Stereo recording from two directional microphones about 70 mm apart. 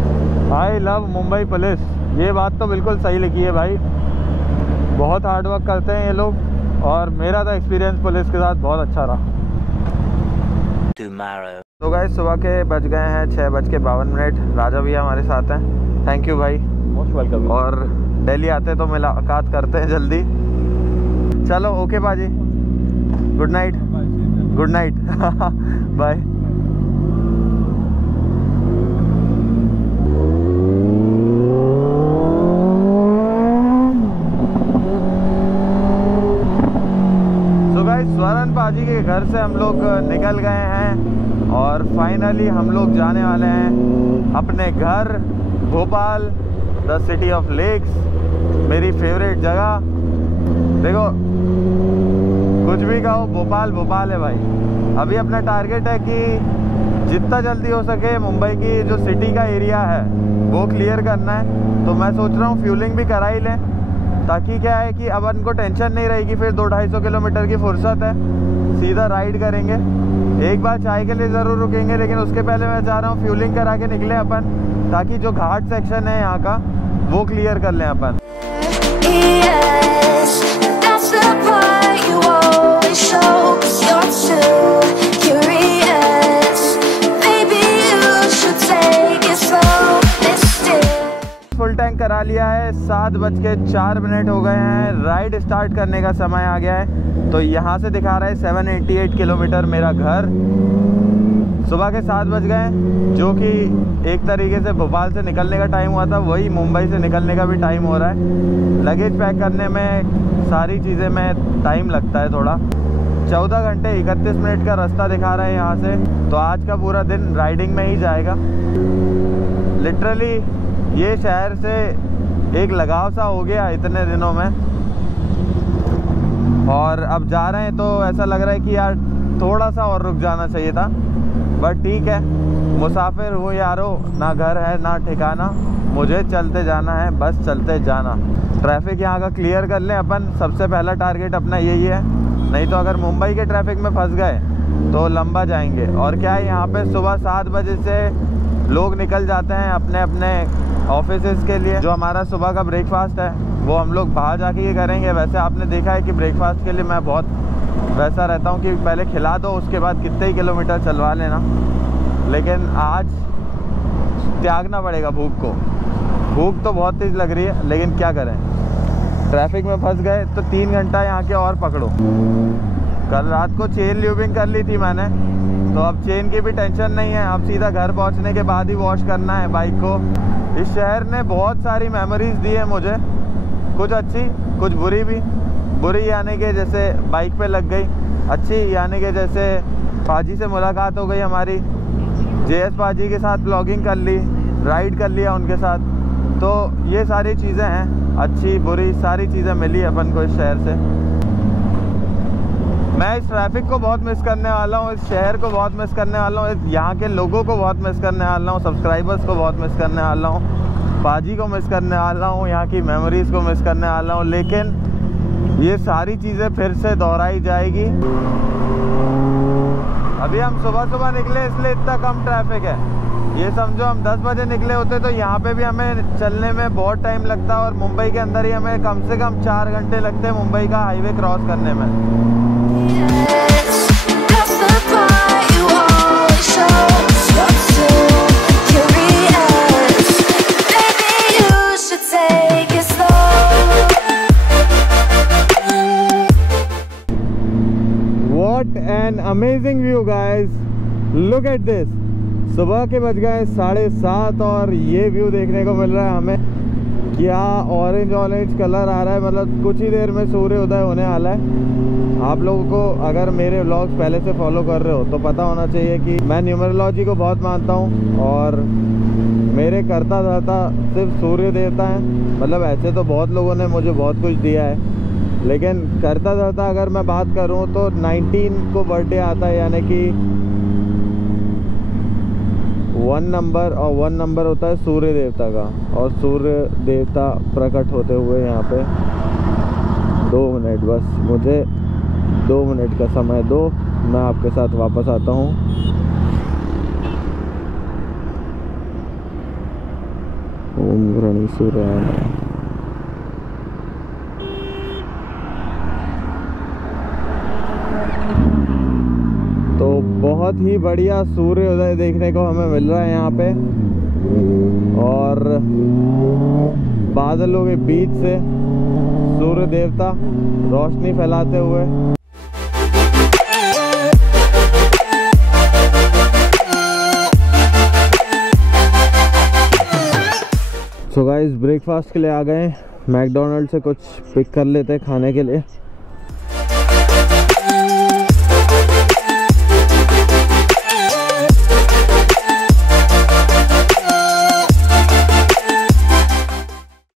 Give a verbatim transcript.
I love Mumbai police, ये बात तो बिल्कुल सही लिखी है भाई। बहुत हार्ड वर्क करते हैं ये लोग और मेरा तो एक्सपीरियंस पुलिस के साथ बहुत अच्छा रहा। तो गाइस सुबह के बज गए हैं छः बज के बावन मिनट। राजा भैया हमारे साथ हैं, थैंक यू भाई, मोस्ट वेलकम। और दिल्ली आते तो मुलाकात करते हैं जल्दी। चलो ओके बाजी, good night, good night, bye. Swaran बाजी के घर से हम लोग निकल गए हैं और फाइनली हम लोग जाने वाले हैं अपने घर Bhopal, the city of lakes, मेरी फेवरेट जगह। देखो कुछ भी कहो, भोपाल भोपाल है भाई। अभी अपना टारगेट है कि जितना जल्दी हो सके मुंबई की जो सिटी का एरिया है वो क्लियर करना है। तो मैं सोच रहा हूँ फ्यूलिंग भी करा ही लें, ताकि क्या है कि अब उनको टेंशन नहीं रहेगी। फिर दो ढाई सौ किलोमीटर की फुर्सत है, सीधा राइड करेंगे। एक बार चाय के लिए ज़रूर रुकेंगे, लेकिन उसके पहले मैं चाह रहा हूँ फ्यूलिंग करा के निकले अपन, ताकि जो घाट सेक्शन है यहाँ का वो क्लियर कर लें अपन। फुल टैंक करा लिया है, सात बज के चार मिनट हो गए हैं, राइड स्टार्ट करने का समय आ गया है। तो यहाँ से दिखा रहा है सात सौ अट्ठासी किलोमीटर मेरा घर। सुबह के सात बज गए, जो कि एक तरीके से भोपाल से निकलने का टाइम हुआ था, वही मुंबई से निकलने का भी टाइम हो रहा है। लगेज पैक करने में, सारी चीज़ें में टाइम लगता है थोड़ा। चौदह घंटे इकतीस मिनट का रास्ता दिखा रहा है यहाँ से। तो आज का पूरा दिन राइडिंग में ही जाएगा। लिटरली ये शहर से एक लगाव सा हो गया इतने दिनों में, और अब जा रहे हैं तो ऐसा लग रहा है कि यार थोड़ा सा और रुक जाना चाहिए था। बट ठीक है, मुसाफिर हूँ यारो, ना घर है ना ठिकाना, मुझे चलते जाना है, बस चलते जाना। ट्रैफिक यहाँ का क्लियर कर लें अपन, सबसे पहला टारगेट अपना यही है। नहीं तो अगर मुंबई के ट्रैफिक में फंस गए तो लंबा जाएंगे। और क्या है, यहाँ पे सुबह सात बजे से लोग निकल जाते हैं अपने अपने ऑफिसेस के लिए। जो हमारा सुबह का ब्रेकफास्ट है वो हम लोग बाहर जाके ये करेंगे। वैसे आपने देखा है कि ब्रेकफास्ट के लिए मैं बहुत वैसा रहता हूँ कि पहले खिला दो, उसके बाद कितने ही किलोमीटर चलवा लेना। लेकिन आज त्यागना पड़ेगा भूख को। भूख तो बहुत तेज़ लग रही है, लेकिन क्या करें, ट्रैफिक में फंस गए तो तीन घंटा यहाँ के और पकड़ो। कल रात को चेन ल्यूबिंग कर ली थी मैंने, तो अब चेन की भी टेंशन नहीं है। अब सीधा घर पहुँचने के बाद ही वॉश करना है बाइक को। इस शहर ने बहुत सारी मेमोरीज़ दी है मुझे, कुछ अच्छी कुछ बुरी भी। बुरी यानी कि जैसे बाइक पे लग गई, अच्छी यानी कि जैसे पाजी से मुलाकात हो गई हमारी। जेएस पाजी के साथ ब्लॉगिंग कर ली, राइड कर लिया उनके साथ। तो ये सारी चीज़ें हैं, अच्छी बुरी सारी चीज़ें मिली अपन को इस शहर से। मैं इस ट्रैफिक को बहुत मिस करने वाला हूँ, इस शहर को बहुत मिस करने वाला हूँ, यहाँ के लोगों को बहुत मिस करने वाला हूँ, सब्सक्राइबर्स को बहुत मिस करने वाला हूँ, पाजी को मिस करने वाला हूँ, यहाँ की मेमोरीज़ को मिस करने वाला हूँ। लेकिन ये सारी चीज़ें फिर से दोहराई जाएगी। अभी हम सुबह सुबह निकले इसलिए इतना कम ट्रैफिक है। ये समझो हम दस बजे निकले होते तो यहाँ पे भी हमें चलने में बहुत टाइम लगता और मुंबई के अंदर ही हमें कम से कम चार घंटे लगते हैं मुंबई का हाईवे क्रॉस करने में। What an amazing view guys, look at this। सुबह के बज गए साढ़े सात और ये व्यू देखने को मिल रहा है हमें। क्या ऑरेंज ऑरेंज कलर आ रहा है, मतलब कुछ ही देर में सूर्य उदय होने वाला है। आप लोगों को अगर मेरे व्लॉग्स पहले से फॉलो कर रहे हो तो पता होना चाहिए कि मैं न्यूमरोलॉजी को बहुत मानता हूँ और मेरे करता धरता सिर्फ सूर्य देवता है। मतलब ऐसे तो बहुत लोगों ने मुझे बहुत कुछ दिया है, लेकिन करता धरता अगर मैं बात करूँ तो नाइनटीन को बर्थडे आता है, यानी कि वन नंबर, और वन नंबर होता है सूर्य देवता का। और सूर्य देवता प्रकट होते हुए यहाँ पे दो मिनट, बस मुझे दो मिनट का समय दो, मैं आपके साथ वापस आता हूँ। ओम ऋणी सूर्य। तो बहुत ही बढ़िया सूर्य उदय देखने को हमें मिल रहा है यहाँ पे, और बादलों के बीच से सूर्य देवता रोशनी फैलाते हुए। सो गाइस ब्रेकफास्ट के लिए आ गए, मैकडोनल्ड से कुछ पिक कर लेते हैं खाने के लिए।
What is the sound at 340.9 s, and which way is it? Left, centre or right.
Music, centre.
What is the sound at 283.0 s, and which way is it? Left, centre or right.
Speech, left.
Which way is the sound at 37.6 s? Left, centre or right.
Left.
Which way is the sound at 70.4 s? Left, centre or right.
Left.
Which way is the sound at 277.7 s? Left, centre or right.
Left.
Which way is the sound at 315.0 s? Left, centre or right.
Left.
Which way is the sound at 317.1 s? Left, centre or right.
Left.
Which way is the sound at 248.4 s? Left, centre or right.
Left.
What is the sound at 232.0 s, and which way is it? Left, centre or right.
Vehicle, left.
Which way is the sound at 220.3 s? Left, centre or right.
Left.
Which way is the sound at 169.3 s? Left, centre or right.
Left.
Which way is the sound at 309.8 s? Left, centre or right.
Left.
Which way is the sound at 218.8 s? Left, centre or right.
Left.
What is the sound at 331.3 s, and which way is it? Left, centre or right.
Speech, left.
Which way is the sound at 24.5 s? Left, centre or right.
Left.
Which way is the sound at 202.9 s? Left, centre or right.
Left.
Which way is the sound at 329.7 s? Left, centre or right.
Centre.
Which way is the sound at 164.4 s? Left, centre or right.
Left.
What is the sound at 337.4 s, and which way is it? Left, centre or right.
Music, centre.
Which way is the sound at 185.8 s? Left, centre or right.
Left.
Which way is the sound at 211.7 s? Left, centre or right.
Left.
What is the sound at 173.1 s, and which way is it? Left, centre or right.
Speech, left.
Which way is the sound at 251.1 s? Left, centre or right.
Left.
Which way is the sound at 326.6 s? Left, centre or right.
Centre.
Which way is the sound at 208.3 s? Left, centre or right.
Left.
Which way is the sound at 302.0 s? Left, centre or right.
Centre.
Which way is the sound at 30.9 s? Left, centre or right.
Left.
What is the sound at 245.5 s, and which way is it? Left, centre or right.
Music, centre.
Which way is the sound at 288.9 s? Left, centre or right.
Centre.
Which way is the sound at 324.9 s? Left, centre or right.
Centre.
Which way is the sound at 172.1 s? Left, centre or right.
Left.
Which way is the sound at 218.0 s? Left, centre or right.
Left.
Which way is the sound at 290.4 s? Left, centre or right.
Left.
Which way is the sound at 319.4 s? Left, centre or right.
Left.